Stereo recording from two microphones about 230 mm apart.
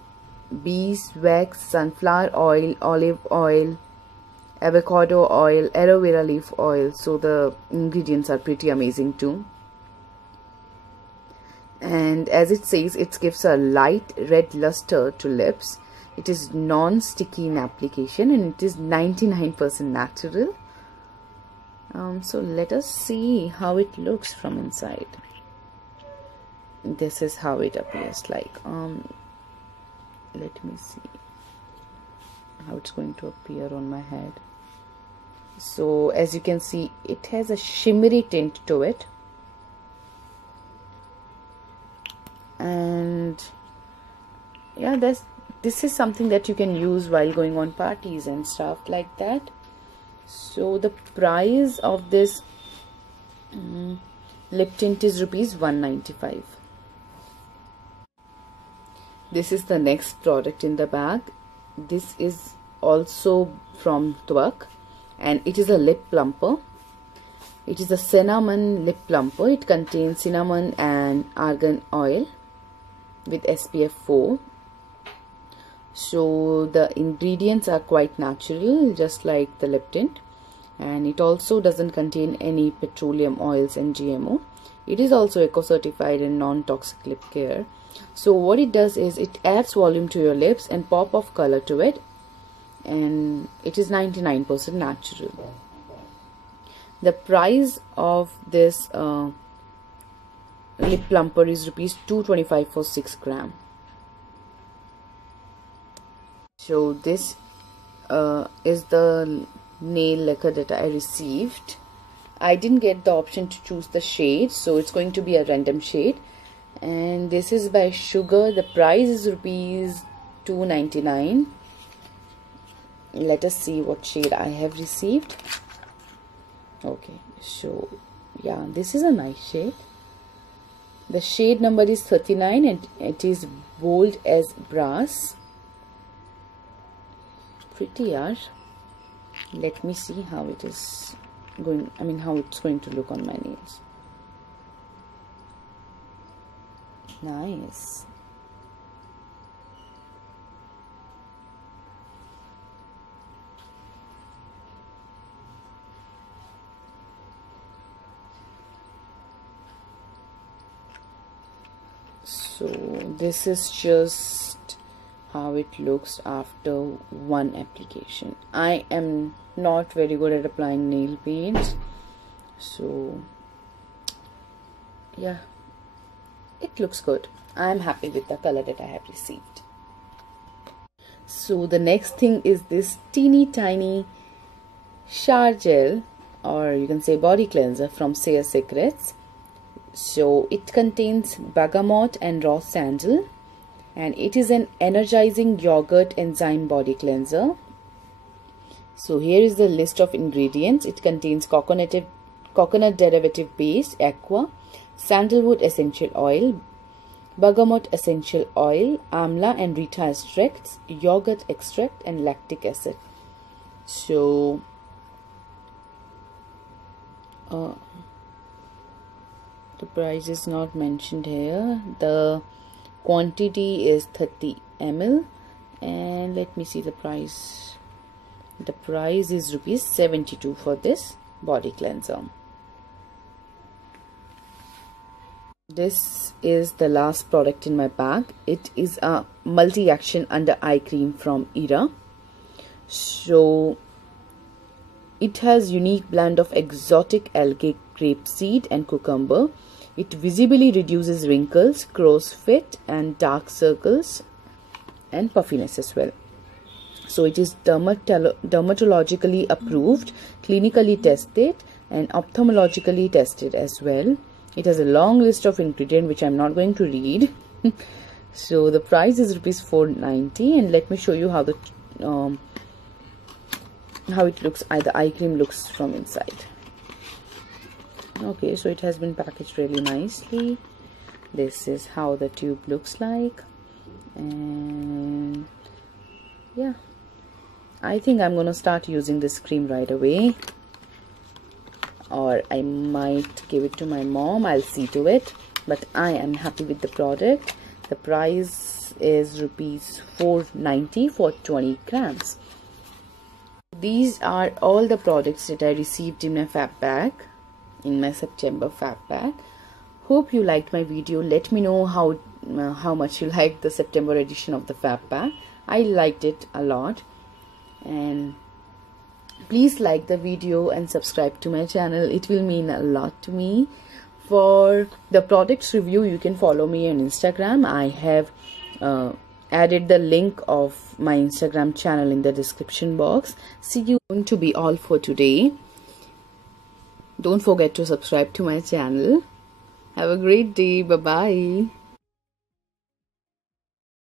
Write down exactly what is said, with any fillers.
beeswax, sunflower oil, olive oil, avocado oil, aloe vera leaf oil. So the ingredients are pretty amazing too. And as it says, it gives a light red luster to lips. It is non-sticky in application and it is ninety-nine percent natural. Um, so let us see how it looks from inside. This is how it appears like. Um, let me see how it's going to appear on my head. So as you can see, it has a shimmery tint to it. And yeah, that's this is something that you can use while going on parties and stuff like that. So the price of this um, lip tint is rupees one ninety-five. This is the next product in the bag. This is also from Twak and it is a lip plumper. It is a cinnamon lip plumper. It contains cinnamon and argan oil with S P F four. So the ingredients are quite natural, just like the lip tint, and it also doesn't contain any petroleum oils and G M O. It is also eco certified and non-toxic lip care. So what it does is it adds volume to your lips and pop of color to it, and it is ninety-nine percent natural. The price of this uh, lip plumper is rupees two twenty-five for six gram. So this uh, is the nail lacquer that I received. I didn't get the option to choose the shade, so it's going to be a random shade. And this is by Sugar. The price is rupees two ninety-nine. Let us see what shade I have received. Okay, so yeah, this is a nice shade. The shade number is thirty-nine and it is bold as brass. Pretty, yaar. Let me see how it is going, I mean how it's going to look on my nails. Nice. So this is just how it looks after one application. I am not very good at applying nail paints, so yeah, it looks good. I am happy with the color that I have received. So the next thing is this teeny tiny shower gel, or you can say body cleanser from Shea Secrets. So it contains bergamot and raw sandal, and it is an energizing yogurt enzyme body cleanser. So here is the list of ingredients. It contains coconut, coconut derivative base, aqua, sandalwood essential oil, bergamot essential oil, amla and rita extracts, yogurt extract and lactic acid. So uh, the price is not mentioned here. The quantity is thirty milliliters, and let me see the price. The price is rupees seventy-two for this body cleanser. This is the last product in my bag. It is a multi-action under eye cream from Era. So it has unique blend of exotic algae, grapeseed and cucumber. It visibly reduces wrinkles, crow's feet and dark circles and puffiness as well. So it is dermatolo dermatologically approved, clinically tested and ophthalmologically tested as well. It has a long list of ingredients which I am not going to read. So the price is rupees four ninety, and let me show you how the um, how it looks. The eye cream looks from inside. Okay, so it has been packaged really nicely. This is how the tube looks like, and yeah, I think I'm gonna start using this cream right away, or I might give it to my mom. I'll see to it, but I am happy with the product. The price is rupees four ninety for twenty grams. These are all the products that I received in my fab bag, in my September fab bag. Hope you liked my video. Let me know how uh, how much you liked the September edition of the fab bag. I liked it a lot, and please like the video and subscribe to my channel. It will mean a lot to me. For the products review, you can follow me on Instagram. I have uh, added the link of my Instagram channel in the description box. See you. Going to be all for today. Don't forget to subscribe to my channel. Have a great day. Bye bye.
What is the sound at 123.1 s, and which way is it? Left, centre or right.
A woman's voice, centre.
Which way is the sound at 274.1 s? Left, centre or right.
Centre.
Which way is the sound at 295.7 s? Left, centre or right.
Centre.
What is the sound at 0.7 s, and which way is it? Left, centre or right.
A woman's voice, centre.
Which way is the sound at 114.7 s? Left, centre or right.
Centre.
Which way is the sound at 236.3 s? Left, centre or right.
Centre.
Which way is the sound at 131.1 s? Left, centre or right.
Centre.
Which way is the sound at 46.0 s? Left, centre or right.
Centre.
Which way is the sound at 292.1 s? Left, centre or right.
Centre.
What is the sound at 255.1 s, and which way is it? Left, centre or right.
Speech, centre.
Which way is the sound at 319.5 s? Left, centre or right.
Centre.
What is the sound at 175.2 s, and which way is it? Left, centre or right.
Speech, centre.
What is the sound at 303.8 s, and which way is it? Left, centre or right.
Speech, centre.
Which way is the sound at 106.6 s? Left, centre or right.
Centre.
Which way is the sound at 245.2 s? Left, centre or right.
Centre.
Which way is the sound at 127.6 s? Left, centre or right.
Right.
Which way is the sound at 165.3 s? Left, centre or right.
Centre.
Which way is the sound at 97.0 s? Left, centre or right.
Right.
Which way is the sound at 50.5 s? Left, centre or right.
Centre.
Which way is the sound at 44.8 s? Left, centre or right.
Centre.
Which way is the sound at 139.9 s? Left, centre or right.
Centre.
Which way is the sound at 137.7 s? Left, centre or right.
Centre.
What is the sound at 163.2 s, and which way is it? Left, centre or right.
A woman's voice, centre.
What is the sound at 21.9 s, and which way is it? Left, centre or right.
A woman's voice, centre.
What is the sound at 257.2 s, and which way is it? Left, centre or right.
Speech, centre.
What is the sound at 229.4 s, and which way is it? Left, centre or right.
Speech, right.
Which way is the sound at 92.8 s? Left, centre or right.
Right.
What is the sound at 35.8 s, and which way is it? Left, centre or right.
Speech, centre.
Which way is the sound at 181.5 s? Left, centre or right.
Centre.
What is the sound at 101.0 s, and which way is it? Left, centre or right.
A woman's voice, right.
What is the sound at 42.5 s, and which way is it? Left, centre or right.
Speech, centre.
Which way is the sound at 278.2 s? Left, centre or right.
Centre.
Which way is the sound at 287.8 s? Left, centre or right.
Centre.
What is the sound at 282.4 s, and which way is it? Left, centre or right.
A woman's voice, centre.